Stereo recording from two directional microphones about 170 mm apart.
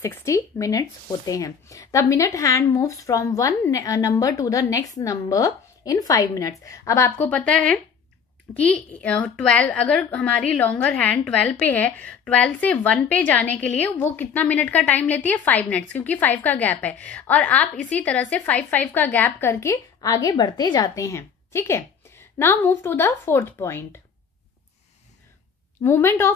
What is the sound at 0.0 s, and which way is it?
A woman's voice, 15° left (ahead or behind).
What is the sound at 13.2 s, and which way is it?
A woman's voice, 10° left (ahead or behind).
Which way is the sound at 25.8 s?
15° left (ahead or behind).